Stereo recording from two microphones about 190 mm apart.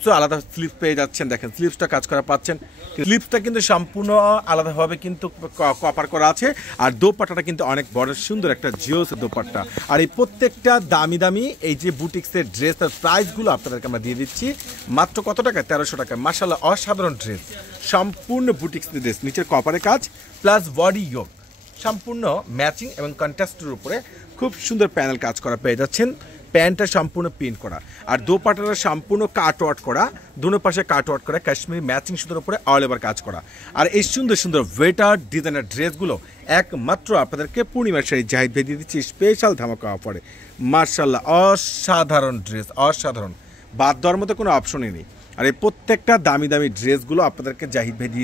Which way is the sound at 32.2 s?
5° left (ahead or behind).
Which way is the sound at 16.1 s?
5° left (ahead or behind).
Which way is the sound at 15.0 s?
5° left (ahead or behind).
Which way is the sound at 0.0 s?
5° left (ahead or behind).